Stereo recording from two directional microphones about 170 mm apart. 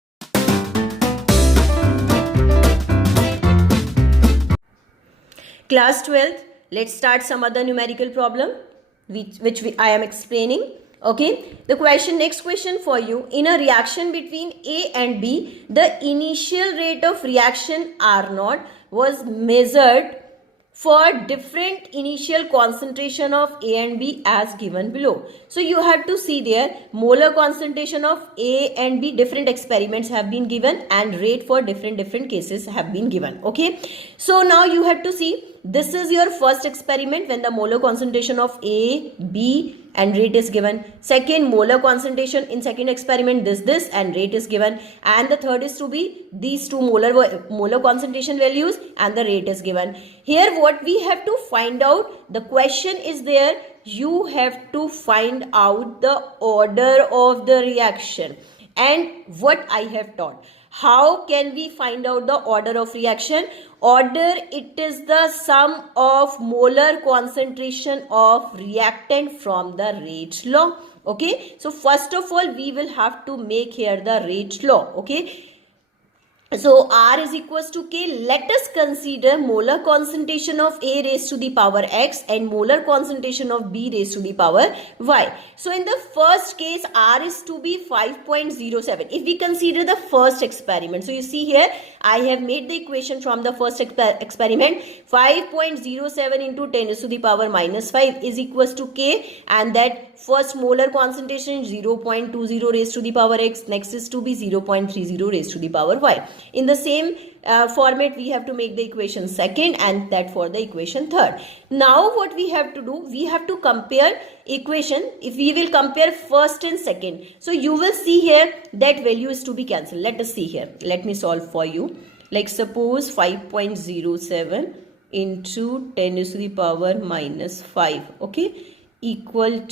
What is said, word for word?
Class twelfth, let's start some other numerical problem which, which we, I am explaining. Okay, the question, next question for you. In a reaction between A and B, the initial rate of reaction R naught was measured for different initial concentration of A and B as given below. So you have to see there, molar concentration of A and B, different experiments have been given and rate for different different cases have been given. Okay, so now you have to see, this is your first experiment when the molar concentration of A, B and rate is given. Second, molar concentration in second experiment, this this and rate is given. And the third is to be these two molar molar concentration values and the rate is given. Here what we have to find out, the question is there, you have to find out the order of the reaction. And what I have taught, how can we find out the order of reaction? Order, it is the sum of molar concentration of reactant from the Rate's law. Okay, so first of all we will have to make here the Rate's law. Okay, so R is equals to K. Let us consider molar concentration of A raised to the power X and molar concentration of B raised to the power Y. So in the first case, R is to be five point zero seven. If we consider the first experiment, so you see here, I have made the equation from the first exper experiment. five point zero seven into ten raised to the power minus five is equals to K, and that first molar concentration zero point two zero raised to the power X, next is to be zero point three zero raised to the power Y. In the same uh, format we have to make the equation second and that for the equation third. Now what we have to do, we have to compare equation. If we will compare first and second, so you will see here that value is to be cancelled. Let us see here, let me solve for you. Like suppose five point zero seven into ten raised to the power minus five, okay, equal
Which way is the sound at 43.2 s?
35° right (ahead or behind).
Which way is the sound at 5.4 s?
45° right (ahead or behind).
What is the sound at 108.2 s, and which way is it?
A woman's voice, 40° right (ahead or behind).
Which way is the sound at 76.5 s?
35° right (ahead or behind).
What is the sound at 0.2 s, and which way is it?
Music, centre (ahead or behind).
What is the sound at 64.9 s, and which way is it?
A woman's voice, 35° right (ahead or behind).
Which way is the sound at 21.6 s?
30° right (ahead or behind).